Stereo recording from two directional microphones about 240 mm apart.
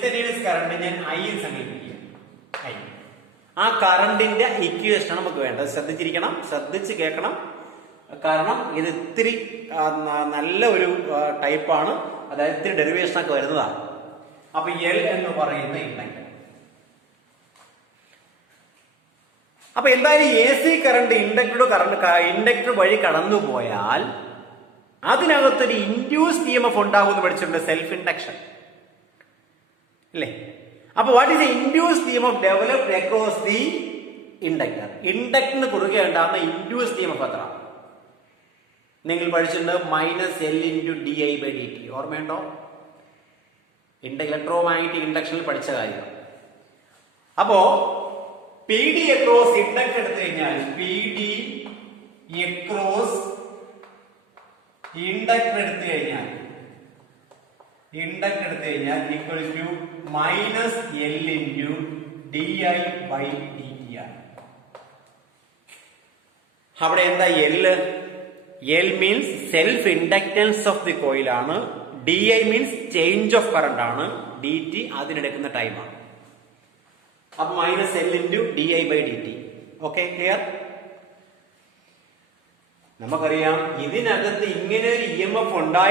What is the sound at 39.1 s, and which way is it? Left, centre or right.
A man's voice, centre.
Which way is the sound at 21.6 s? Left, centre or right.
Centre.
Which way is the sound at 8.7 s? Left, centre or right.
Centre.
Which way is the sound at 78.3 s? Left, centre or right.
Centre.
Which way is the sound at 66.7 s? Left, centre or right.
Centre.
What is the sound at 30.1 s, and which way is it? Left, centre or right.
A man's voice, centre.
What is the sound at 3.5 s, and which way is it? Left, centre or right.
A man's voice, centre.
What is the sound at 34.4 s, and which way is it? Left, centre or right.
A man's voice, centre.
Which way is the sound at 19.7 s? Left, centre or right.
Centre.